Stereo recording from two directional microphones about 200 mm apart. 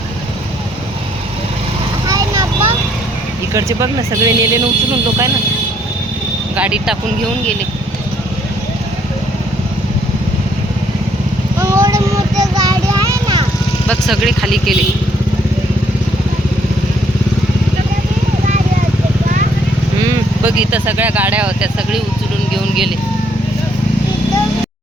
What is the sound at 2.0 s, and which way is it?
Vehicle, 15° right (ahead or behind).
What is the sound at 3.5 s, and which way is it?
Speech, 15° right (ahead or behind).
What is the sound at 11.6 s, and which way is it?
Vehicle, 15° right (ahead or behind).